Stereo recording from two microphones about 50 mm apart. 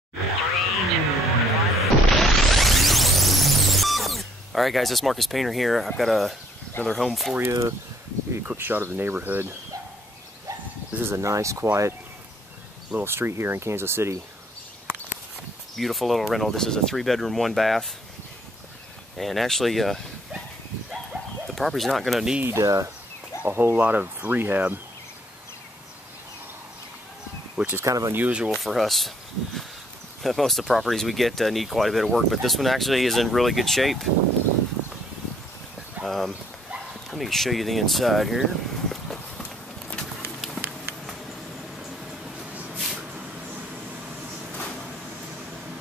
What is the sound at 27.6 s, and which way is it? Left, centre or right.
Speech, right.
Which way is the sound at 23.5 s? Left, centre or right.
Right.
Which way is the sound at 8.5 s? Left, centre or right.
Right.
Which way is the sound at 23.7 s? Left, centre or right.
Right.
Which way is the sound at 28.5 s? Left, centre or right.
Centre.